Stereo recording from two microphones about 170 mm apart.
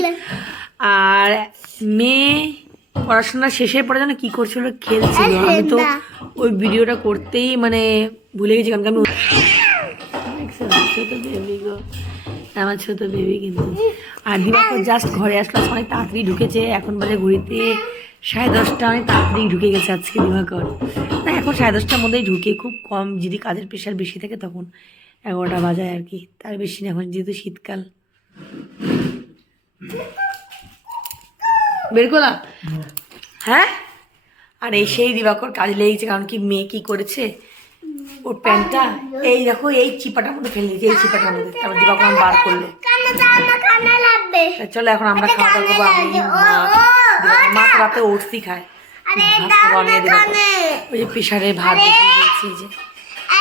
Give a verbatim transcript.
আর মেয়ে পড়াশোনা শেষের পরে যেন কী করছিল, খেলছিল। আমি তো ওই ভিডিওটা করতেই মানে ভুলে গেছি, কারণ আমি ছোটো বেবি গো, আমার ছোটো বেবি কিন্তু। আর দিবাকর জাস্ট ঘরে আসলো, অনেক তাড়াতাড়ি ঢুকেছে। এখন বাজে ঘড়িতে সাড়ে দশটা, অনেক তাড়াতাড়ি ঢুকে গেছে আজকে দিবাকর। না এখন সাড়ে দশটার মধ্যেই ঢুকে, খুব কম যদি কাজের প্রেশার বেশি থাকে তখন এগারোটা বাজায় আর কি, তার বেশি না। এখন যেহেতু শীতকাল বের করলাম। হ্যাঁ, আর এই সেই দিবাকর কাজে লেগেছে, কারণ কি মেয়ে কী করেছে, ওর প্যান্টটা এই দেখো এই চিপাটার মধ্যে ফেলে দিয়েছে, এই চিপাটার মধ্যে। তারপর দিবাকর আমি বার করলো। চলো এখন আমরা খাওয়া দাওয়া করবো। আমি মা তো রাতে ওটসই খায়, ভাত বানিয়ে দিবাকর ওই যে প্রেশারে ভাত দিয়েছে।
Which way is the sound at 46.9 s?
35° left (ahead or behind).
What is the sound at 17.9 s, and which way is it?
A woman's voice, centre (ahead or behind).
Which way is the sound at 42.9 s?
50° left (ahead or behind).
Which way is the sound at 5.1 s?
10° left (ahead or behind).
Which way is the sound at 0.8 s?
10° right (ahead or behind).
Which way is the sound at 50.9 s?
20° left (ahead or behind).